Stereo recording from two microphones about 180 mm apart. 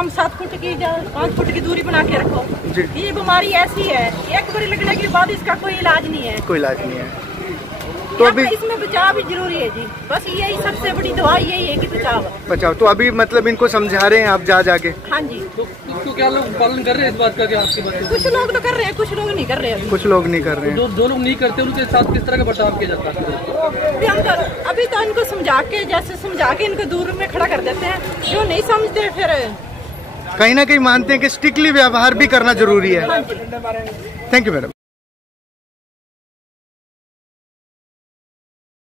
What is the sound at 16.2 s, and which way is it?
Speech, 70° left (ahead or behind).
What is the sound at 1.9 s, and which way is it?
Speech, 5° right (ahead or behind).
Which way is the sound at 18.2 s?
Centre (ahead or behind).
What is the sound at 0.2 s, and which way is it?
Speech, 5° right (ahead or behind).